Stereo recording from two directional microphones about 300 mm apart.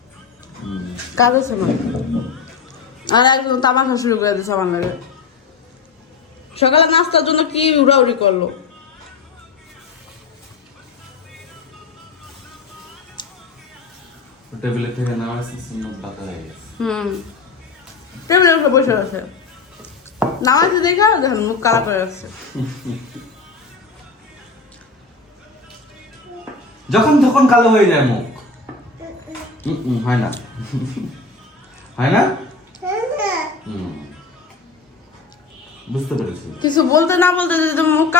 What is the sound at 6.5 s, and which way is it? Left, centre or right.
A man's voice, centre.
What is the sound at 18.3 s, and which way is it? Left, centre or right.
A man's voice, centre.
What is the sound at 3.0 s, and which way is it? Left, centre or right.
A man's voice, centre.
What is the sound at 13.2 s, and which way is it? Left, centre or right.
Music, centre.